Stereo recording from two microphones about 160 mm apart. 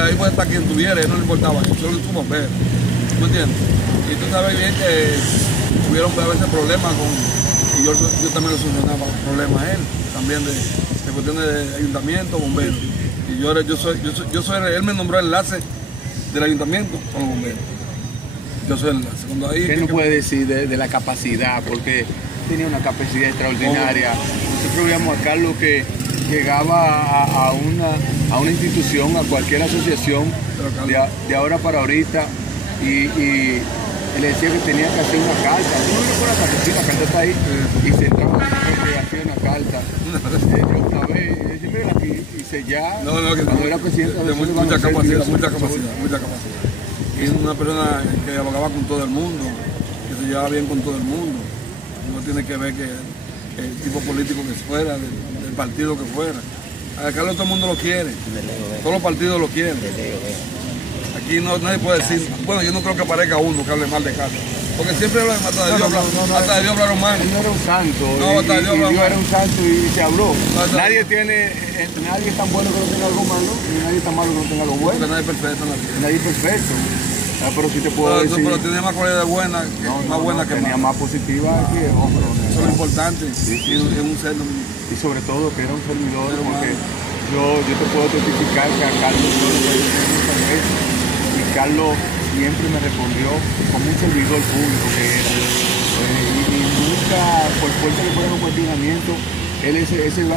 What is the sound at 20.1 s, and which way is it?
Speech, 80° left.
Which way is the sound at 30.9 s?
65° left (ahead or behind).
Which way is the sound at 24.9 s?
70° left (ahead or behind).